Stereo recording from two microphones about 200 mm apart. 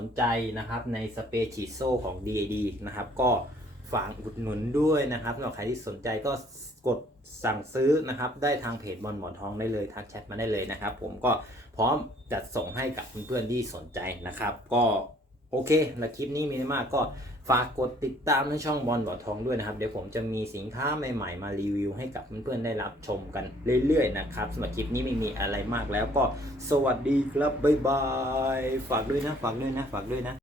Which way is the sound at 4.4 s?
15° right (ahead or behind).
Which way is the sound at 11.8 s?
15° right (ahead or behind).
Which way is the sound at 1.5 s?
15° right (ahead or behind).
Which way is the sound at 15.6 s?
15° right (ahead or behind).